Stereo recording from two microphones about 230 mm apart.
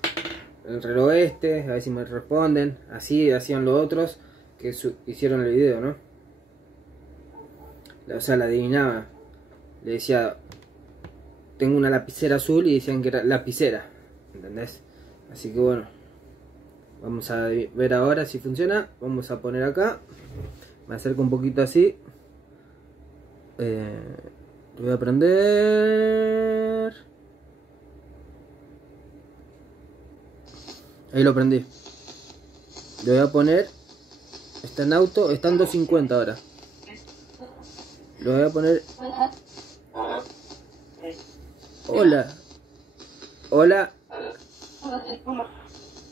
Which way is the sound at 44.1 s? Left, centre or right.
Centre.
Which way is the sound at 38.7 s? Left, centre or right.
Centre.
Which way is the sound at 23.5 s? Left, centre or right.
Centre.